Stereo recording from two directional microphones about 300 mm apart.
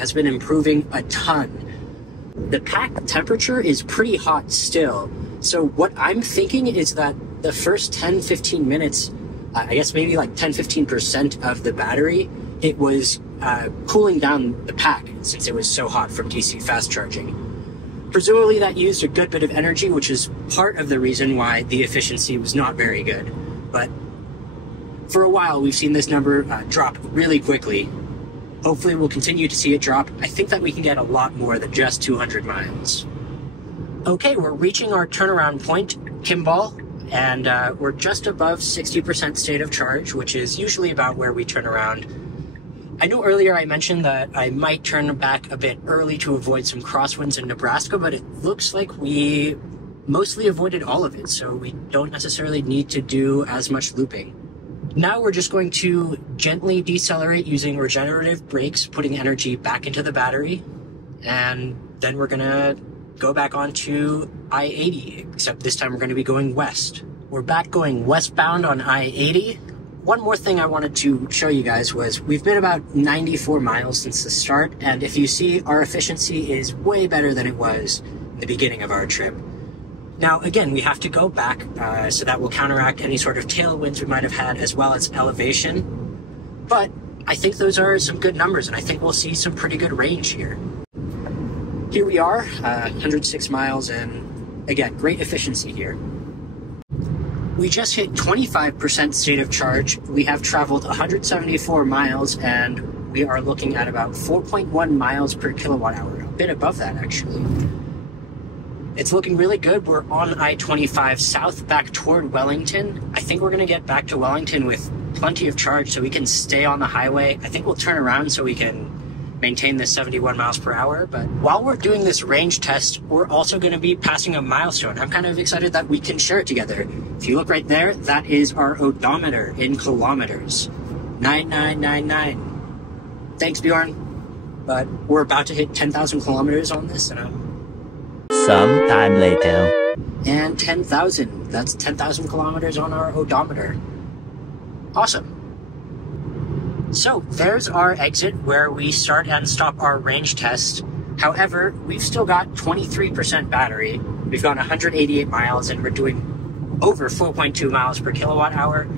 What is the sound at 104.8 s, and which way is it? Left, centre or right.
Speech, centre.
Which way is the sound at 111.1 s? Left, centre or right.
Right.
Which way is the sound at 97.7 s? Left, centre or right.
Centre.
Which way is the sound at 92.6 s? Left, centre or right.
Centre.